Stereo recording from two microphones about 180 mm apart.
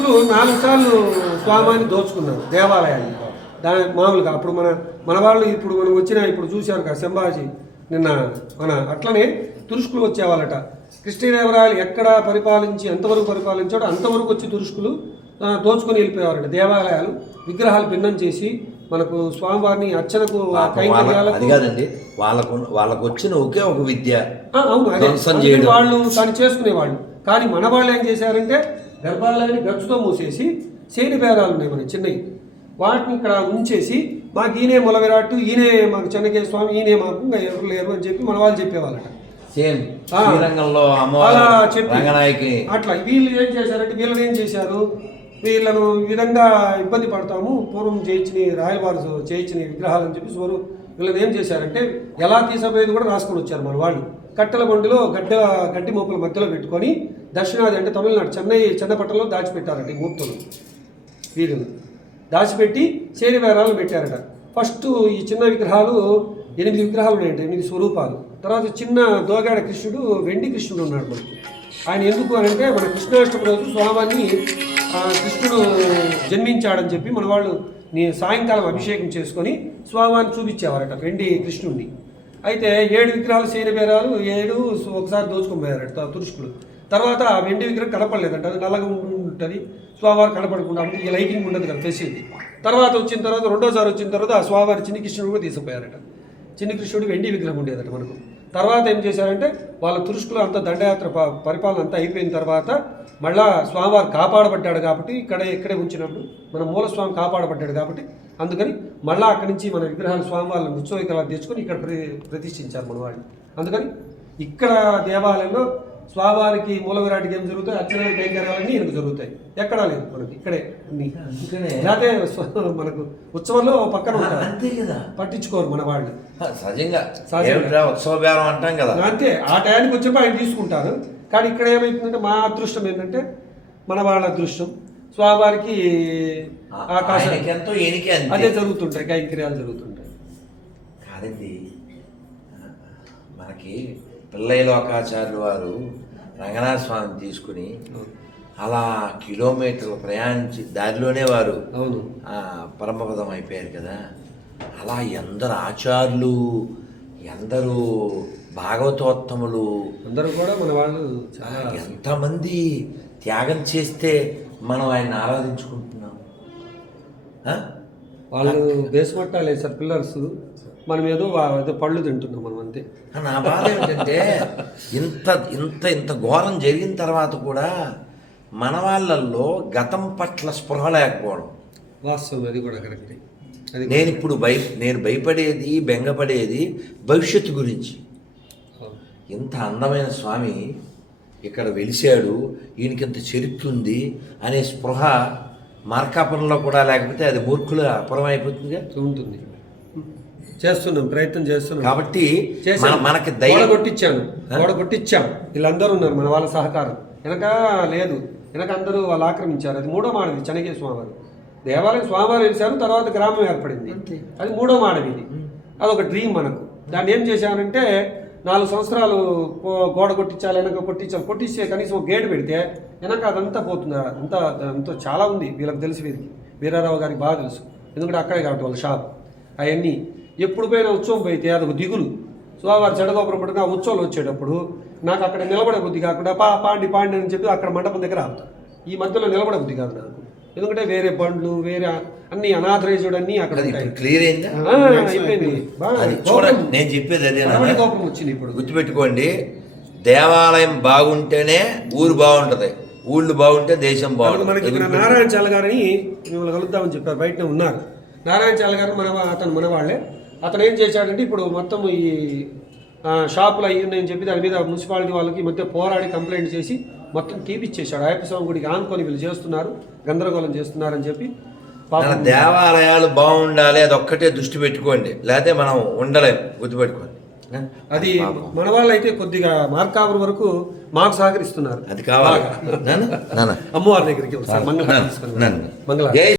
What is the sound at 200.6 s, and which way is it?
A man's voice, 70° right (ahead or behind).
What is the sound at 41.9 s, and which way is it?
A man's voice, 25° left (ahead or behind).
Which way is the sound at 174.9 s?
10° left (ahead or behind).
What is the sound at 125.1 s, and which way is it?
Speech, 30° right (ahead or behind).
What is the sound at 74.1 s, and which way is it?
Music, 60° right (ahead or behind).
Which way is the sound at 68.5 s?
5° right (ahead or behind).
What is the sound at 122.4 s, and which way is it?
A man's voice, 20° right (ahead or behind).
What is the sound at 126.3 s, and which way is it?
A man's voice, 30° left (ahead or behind).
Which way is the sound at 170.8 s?
5° left (ahead or behind).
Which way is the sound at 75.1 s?
65° right (ahead or behind).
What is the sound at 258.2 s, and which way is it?
A man's voice, 75° right (ahead or behind).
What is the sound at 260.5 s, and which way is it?
A man's voice, 35° right (ahead or behind).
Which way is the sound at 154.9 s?
10° left (ahead or behind).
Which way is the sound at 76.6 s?
Centre (ahead or behind).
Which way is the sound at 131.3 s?
20° right (ahead or behind).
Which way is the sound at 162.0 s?
25° left (ahead or behind).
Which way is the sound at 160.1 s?
65° right (ahead or behind).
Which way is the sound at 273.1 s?
15° left (ahead or behind).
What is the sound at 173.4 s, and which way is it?
A man's voice, centre (ahead or behind).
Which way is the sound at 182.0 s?
70° right (ahead or behind).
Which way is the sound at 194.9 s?
15° left (ahead or behind).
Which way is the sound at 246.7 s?
40° right (ahead or behind).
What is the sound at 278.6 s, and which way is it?
A man's voice, 60° right (ahead or behind).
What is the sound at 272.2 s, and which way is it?
Speech, 50° left (ahead or behind).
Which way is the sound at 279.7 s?
30° right (ahead or behind).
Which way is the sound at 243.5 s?
60° left (ahead or behind).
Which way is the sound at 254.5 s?
60° right (ahead or behind).